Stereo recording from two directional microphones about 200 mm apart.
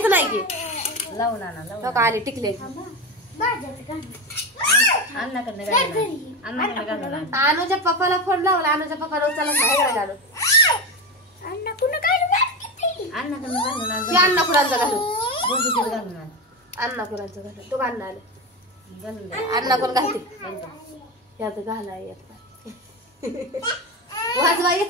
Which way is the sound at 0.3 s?
30° left (ahead or behind).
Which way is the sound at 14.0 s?
10° right (ahead or behind).